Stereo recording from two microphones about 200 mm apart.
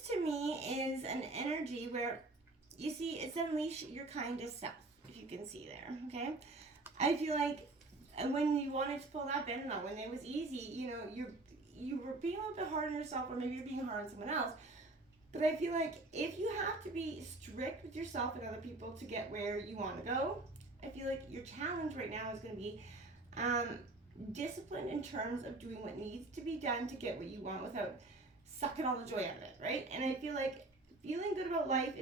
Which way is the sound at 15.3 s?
35° right (ahead or behind).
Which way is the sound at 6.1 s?
30° right (ahead or behind).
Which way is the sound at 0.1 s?
30° right (ahead or behind).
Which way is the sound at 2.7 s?
30° right (ahead or behind).